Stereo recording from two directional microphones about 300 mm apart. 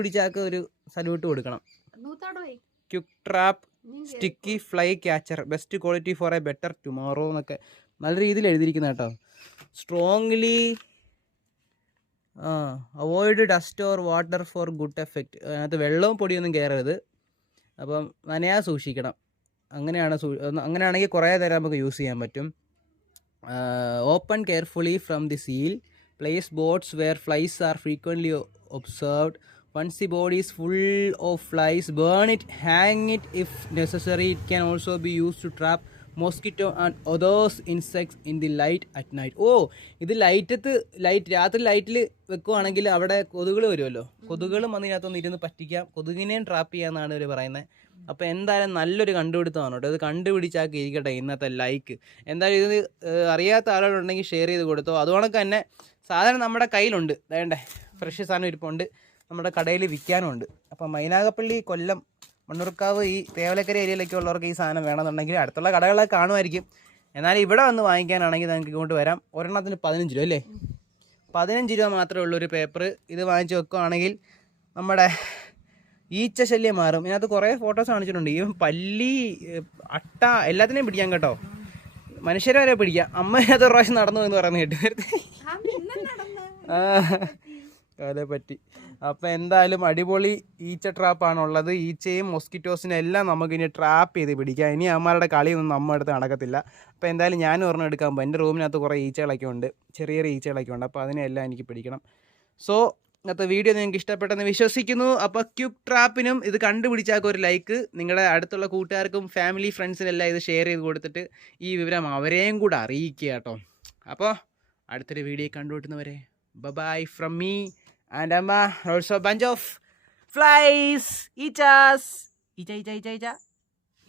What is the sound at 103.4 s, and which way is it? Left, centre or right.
A man's voice, centre.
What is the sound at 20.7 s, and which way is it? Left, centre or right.
Speech, centre.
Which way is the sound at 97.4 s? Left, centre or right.
Centre.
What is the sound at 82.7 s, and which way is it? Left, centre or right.
A man's voice, centre.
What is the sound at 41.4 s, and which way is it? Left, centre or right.
A man's voice, centre.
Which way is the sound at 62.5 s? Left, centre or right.
Centre.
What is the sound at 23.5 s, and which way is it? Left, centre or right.
Speech, centre.